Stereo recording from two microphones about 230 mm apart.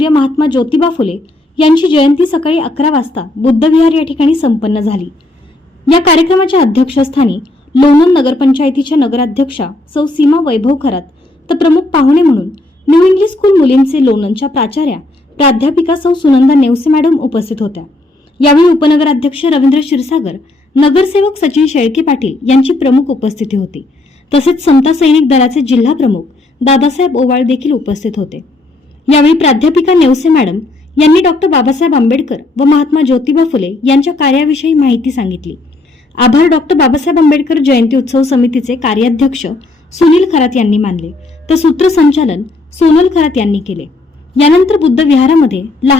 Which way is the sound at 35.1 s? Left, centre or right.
Left.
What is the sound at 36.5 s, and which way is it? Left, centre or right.
A woman's voice, left.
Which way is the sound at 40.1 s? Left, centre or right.
Left.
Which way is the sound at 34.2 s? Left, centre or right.
Left.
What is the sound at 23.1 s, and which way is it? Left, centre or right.
A woman's voice, left.